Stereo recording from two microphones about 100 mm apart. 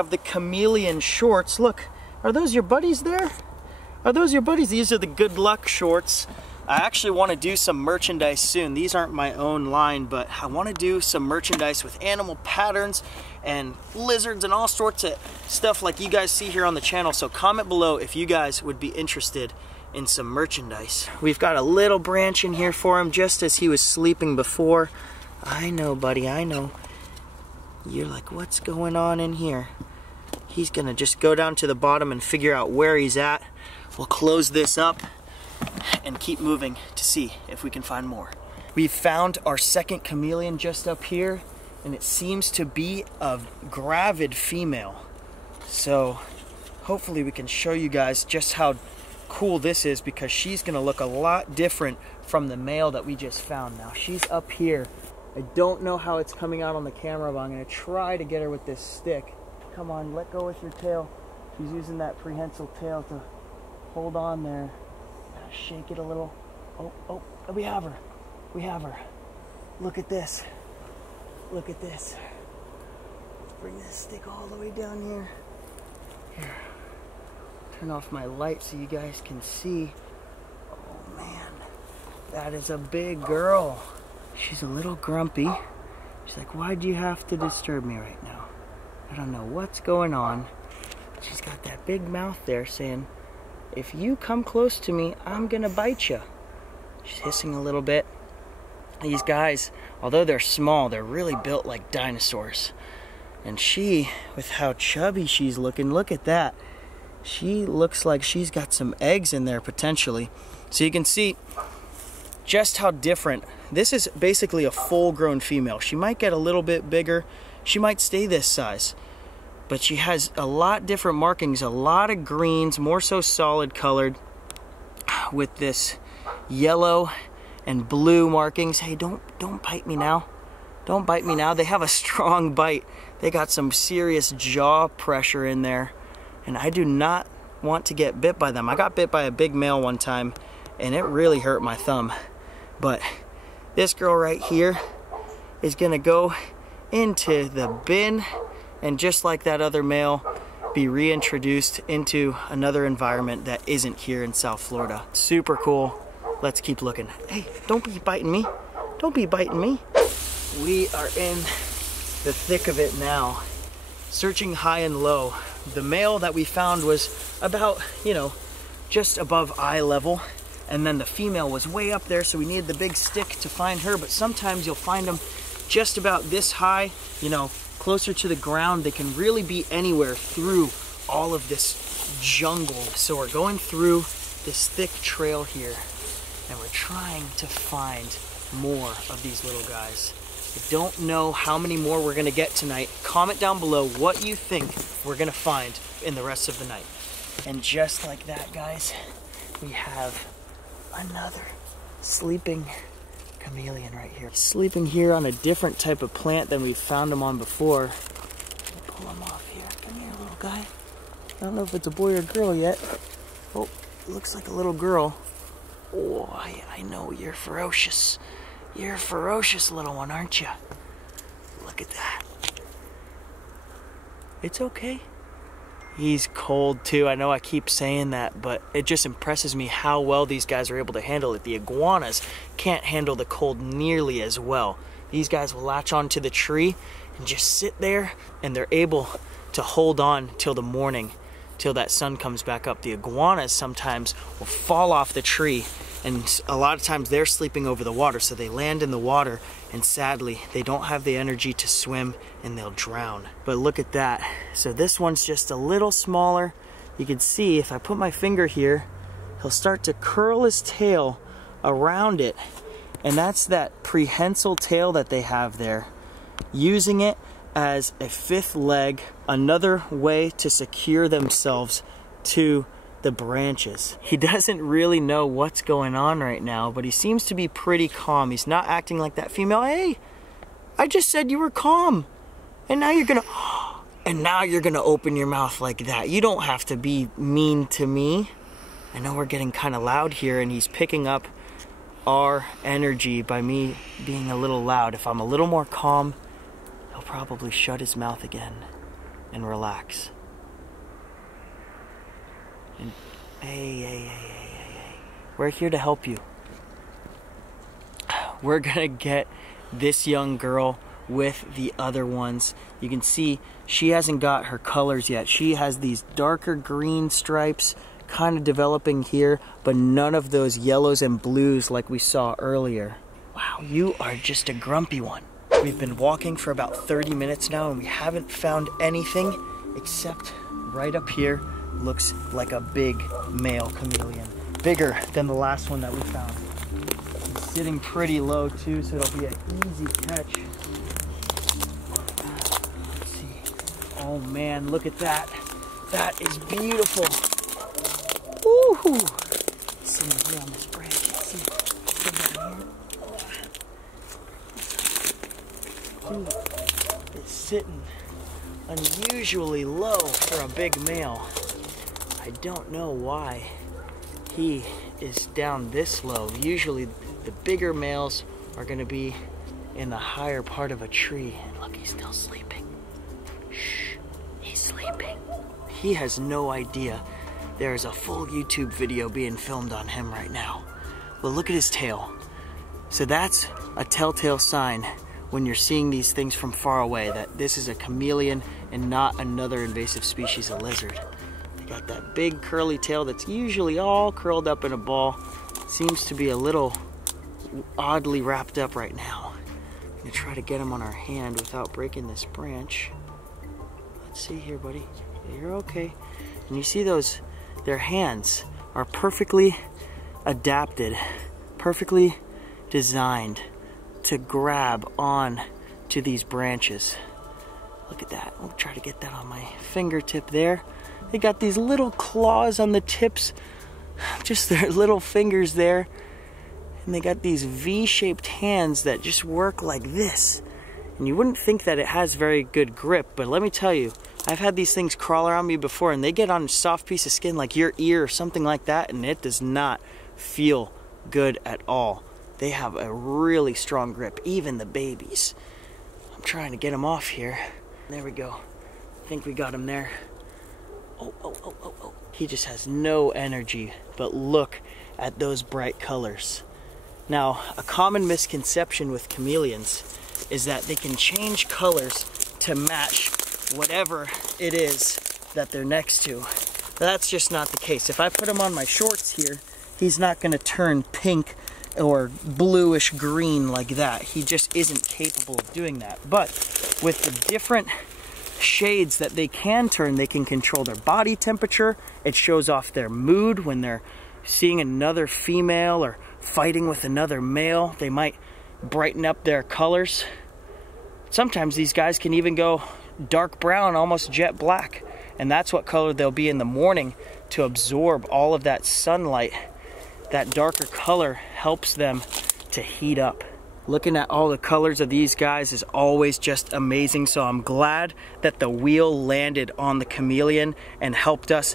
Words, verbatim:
The chameleon shorts. Look, are those your buddies there? Are those your buddies? These are the Good Luck shorts. I actually want to do some merchandise soon. These aren't my own line, but I want to do some merchandise with animal patterns and lizards and all sorts of stuff like you guys see here on the channel. So comment below if you guys would be interested in some merchandise. We've got a little branch in here for him just as he was sleeping before. I know, buddy, I know. You're like, what's going on in here? He's gonna just go down to the bottom and figure out where he's at. We'll close this up and keep moving to see if we can find more. We've found our second chameleon just up here, and it seems to be a gravid female. So hopefully we can show you guys just how cool this is, because she's gonna look a lot different from the male that we just found. Now she's up here. I don't know how it's coming out on the camera, but I'm gonna try to get her with this stick. Come on, let go with your tail. She's using that prehensile tail to hold on there. Shake it a little. Oh, oh, we have her. We have her. Look at this. Look at this. Let's bring this stick all the way down here. Here. Turn off my light so you guys can see. Oh man, that is a big girl. She's a little grumpy. She's like, why do you have to disturb me right now? I don't know what's going on. She's got that big mouth there saying, if you come close to me, I'm gonna bite you. She's hissing a little bit. These guys, although they're small, they're really built like dinosaurs. And she, with how chubby she's looking, look at that. She looks like she's got some eggs in there potentially. So you can see just how different. This is basically a full-grown female. She might get a little bit bigger. She might stay this size. But she has a lot different markings, a lot of greens, more so solid colored, with this yellow and blue markings. Hey, don't don't bite me now. Don't bite me now. They have a strong bite. They got some serious jaw pressure in there. And I do not want to get bit by them. I got bit by a big male one time, and it really hurt my thumb. But this girl right here is gonna go into the bin, and just like that other male, be reintroduced into another environment that isn't here in South Florida. Super cool. Let's keep looking. Hey, don't be biting me. Don't be biting me. We are in the thick of it now, searching high and low. The male that we found was about, you know, just above eye level, and then the female was way up there, so we needed the big stick to find her. But sometimes you'll find them just about this high, you know, closer to the ground. They can really be anywhere through all of this jungle. So we're going through this thick trail here, and we're trying to find more of these little guys. I don't know how many more we're gonna get tonight. Comment down below what you think we're gonna find in the rest of the night. And just like that, guys, we have another sleeping chameleon right here. Sleeping here on a different type of plant than we found him on before. Pull him off here. Come here, little guy. I don't know if it's a boy or girl yet. Oh, looks like a little girl. Oh, I, I know you're ferocious. You're a ferocious little one, aren't you? Look at that. It's okay. He's cold too. I know I keep saying that, but it just impresses me how well these guys are able to handle it. The iguanas can't handle the cold nearly as well. These guys will latch onto the tree and just sit there, and they're able to hold on till the morning, till that sun comes back up. The iguanas sometimes will fall off the tree, and a lot of times they're sleeping over the water, so they land in the water, and sadly they don't have the energy to swim and they'll drown. But look at that. So this one's just a little smaller. You can see if I put my finger here, he'll start to curl his tail around it, and that's that prehensile tail that they have there. using it as a fifth leg, another way to secure themselves to the branches. He doesn't really know what's going on right now, but he seems to be pretty calm. He's not acting like that female. Hey, I just said you were calm, and now you're gonna and now you're gonna open your mouth like that. You don't have to be mean to me. I know we're getting kind of loud here, and he's picking up our energy by me being a little loud. If I'm a little more calm, he'll probably shut his mouth again and relax. And hey, hey, hey, hey, hey, hey. We're here to help you. We're gonna get this young girl with the other ones. You can see she hasn't got her colors yet. She has these darker green stripes kind of developing here, but none of those yellows and blues like we saw earlier. Wow, you are just a grumpy one. We've been walking for about thirty minutes now, and we haven't found anything except right up here looks like a big male chameleon. Bigger than the last one that we found. It's sitting pretty low too, so it'll be an easy catch. Let's see. Oh man, look at that. That is beautiful. Woohoo! Let's see here on this branch. Let's see. Dude, it's sitting unusually low for a big male. I don't know why he is down this low. Usually the bigger males are going to be in the higher part of a tree. And look, he's still sleeping. Shh, he's sleeping. He has no idea there's a full YouTube video being filmed on him right now. Well, look at his tail. So that's a telltale sign when you're seeing these things from far away that this is a chameleon and not another invasive species of lizard. They got that big curly tail that's usually all curled up in a ball. Seems to be a little oddly wrapped up right now. I'm gonna try to get him on our hand without breaking this branch. Let's see here, buddy. You're okay. And you see those, their hands are perfectly adapted, perfectly designed to grab on to these branches. Look at that. I'll try to get that on my fingertip there. They got these little claws on the tips, just their little fingers there. And they got these V-shaped hands that just work like this. And you wouldn't think that it has very good grip, but let me tell you, I've had these things crawl around me before, and they get on a soft piece of skin like your ear or something like that, and it does not feel good at all. They have a really strong grip, even the babies. I'm trying to get them off here. There we go. I think we got him there. Oh, oh, oh, oh, oh. He just has no energy, but look at those bright colors. Now, a common misconception with chameleons is that they can change colors to match whatever it is that they're next to. But that's just not the case. If I put him on my shorts here, he's not going to turn pink or bluish green like that. He just isn't capable of doing that. But with the different shades that they can turn, they can control their body temperature. It shows off their mood when they're seeing another female or fighting with another male. They might brighten up their colors. Sometimes these guys can even go dark brown, almost jet black, and that's what color they'll be in the morning to absorb all of that sunlight. That darker color helps them to heat up. Looking at all the colors of these guys is always just amazing, so I'm glad that the wheel landed on the chameleon and helped us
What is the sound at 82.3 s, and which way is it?
Speech, 20° left (ahead or behind).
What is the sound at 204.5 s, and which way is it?
Speech, 55° left (ahead or behind).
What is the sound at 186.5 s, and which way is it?
Speech, 5° right (ahead or behind).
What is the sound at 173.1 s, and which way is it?
Speech, 10° left (ahead or behind).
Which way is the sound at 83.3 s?
5° left (ahead or behind).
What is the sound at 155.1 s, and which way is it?
Speech, 15° right (ahead or behind).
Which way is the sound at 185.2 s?
15° right (ahead or behind).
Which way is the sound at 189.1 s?
15° right (ahead or behind).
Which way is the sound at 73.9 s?
25° left (ahead or behind).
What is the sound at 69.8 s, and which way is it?
Speech, 25° left (ahead or behind).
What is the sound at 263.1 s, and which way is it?
Speech, 35° right (ahead or behind).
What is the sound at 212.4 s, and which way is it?
Speech, 35° left (ahead or behind).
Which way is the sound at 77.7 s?
15° left (ahead or behind).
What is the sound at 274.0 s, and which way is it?
Speech, 20° left (ahead or behind).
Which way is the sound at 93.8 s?
15° left (ahead or behind).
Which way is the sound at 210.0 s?
60° left (ahead or behind).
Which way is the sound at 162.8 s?
10° right (ahead or behind).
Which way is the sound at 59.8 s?
Centre (ahead or behind).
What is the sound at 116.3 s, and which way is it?
A man's voice, 5° left (ahead or behind).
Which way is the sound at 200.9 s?
30° left (ahead or behind).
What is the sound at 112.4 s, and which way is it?
Speech, centre (ahead or behind).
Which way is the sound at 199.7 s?
15° left (ahead or behind).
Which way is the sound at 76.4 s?
15° left (ahead or behind).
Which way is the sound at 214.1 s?
30° left (ahead or behind).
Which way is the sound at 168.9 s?
15° left (ahead or behind).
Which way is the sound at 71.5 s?
25° left (ahead or behind).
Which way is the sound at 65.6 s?
5° left (ahead or behind).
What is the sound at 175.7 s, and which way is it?
Speech, 5° left (ahead or behind).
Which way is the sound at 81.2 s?
30° left (ahead or behind).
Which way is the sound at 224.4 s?
10° left (ahead or behind).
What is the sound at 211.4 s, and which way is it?
Speech, 45° left (ahead or behind).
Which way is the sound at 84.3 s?
20° left (ahead or behind).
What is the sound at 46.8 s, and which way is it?
Speech, 5° left (ahead or behind).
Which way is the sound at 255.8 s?
20° right (ahead or behind).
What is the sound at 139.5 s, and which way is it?
Speech, centre (ahead or behind).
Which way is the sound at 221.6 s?
10° left (ahead or behind).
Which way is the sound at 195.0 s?
5° right (ahead or behind).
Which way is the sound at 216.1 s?
Centre (ahead or behind).